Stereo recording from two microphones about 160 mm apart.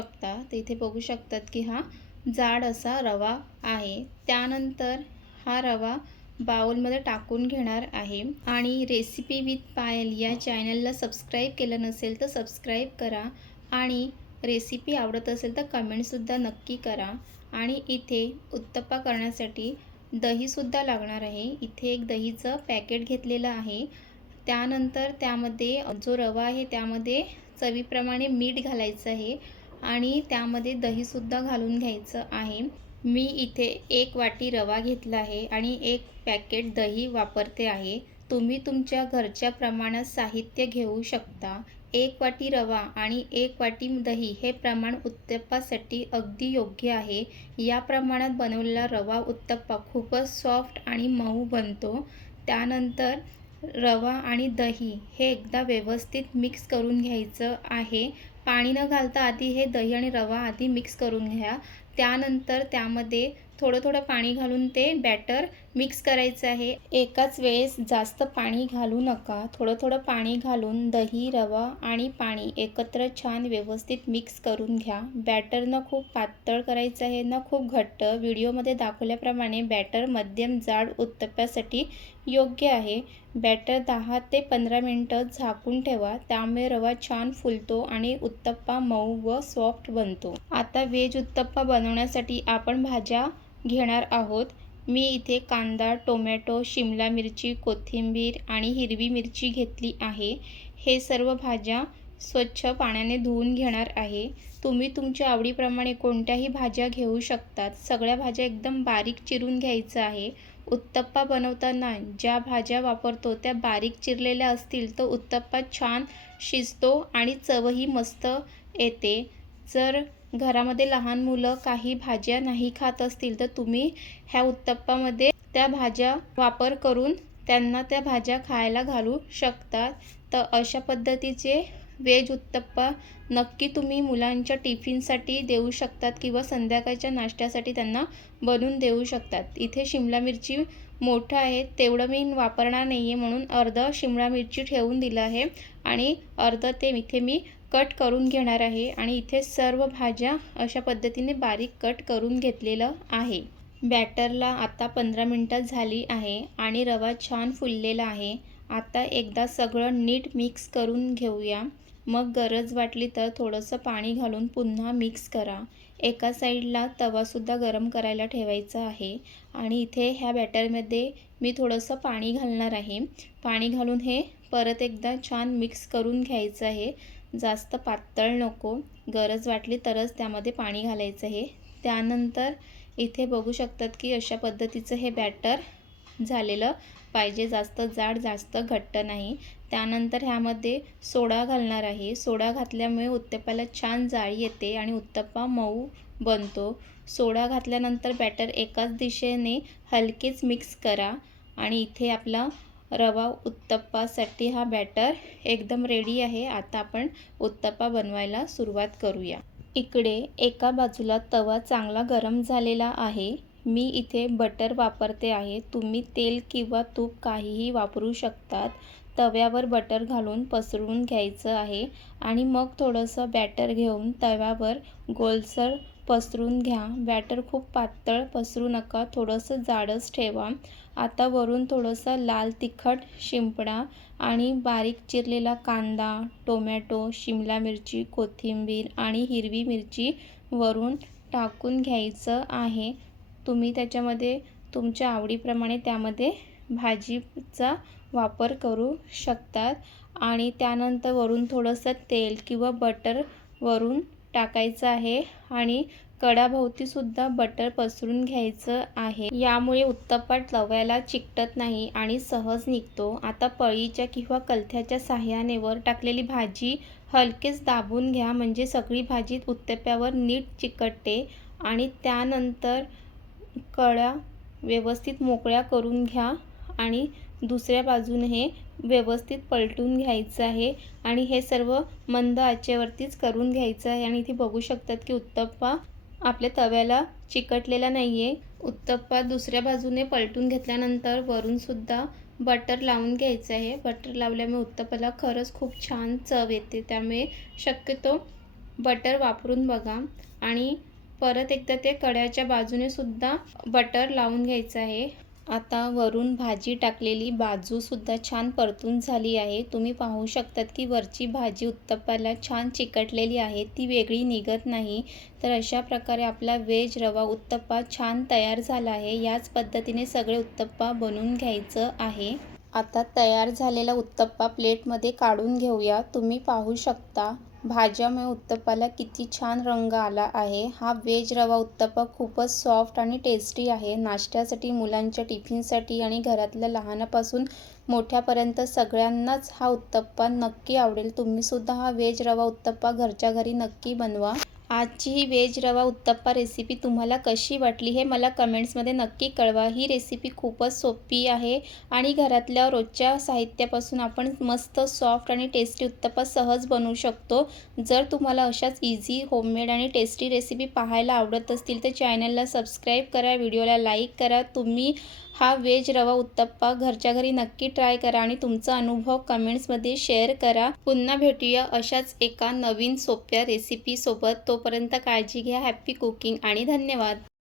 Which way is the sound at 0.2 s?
60° left (ahead or behind).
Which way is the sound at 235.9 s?
40° left (ahead or behind).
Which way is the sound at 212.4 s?
40° left (ahead or behind).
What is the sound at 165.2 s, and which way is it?
A woman's voice, 50° left (ahead or behind).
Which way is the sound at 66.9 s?
45° left (ahead or behind).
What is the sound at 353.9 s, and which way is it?
Speech, 30° left (ahead or behind).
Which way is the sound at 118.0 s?
55° left (ahead or behind).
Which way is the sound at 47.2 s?
65° left (ahead or behind).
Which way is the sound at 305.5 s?
35° left (ahead or behind).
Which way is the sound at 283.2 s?
45° left (ahead or behind).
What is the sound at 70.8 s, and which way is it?
A woman's voice, 45° left (ahead or behind).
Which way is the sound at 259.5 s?
45° left (ahead or behind).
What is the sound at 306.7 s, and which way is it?
A woman's voice, 35° left (ahead or behind).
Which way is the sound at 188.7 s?
50° left (ahead or behind).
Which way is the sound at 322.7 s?
20° left (ahead or behind).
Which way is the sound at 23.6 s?
65° left (ahead or behind).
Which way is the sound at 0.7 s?
60° left (ahead or behind).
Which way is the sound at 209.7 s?
40° left (ahead or behind).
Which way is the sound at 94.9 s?
50° left (ahead or behind).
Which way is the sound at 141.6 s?
55° left (ahead or behind).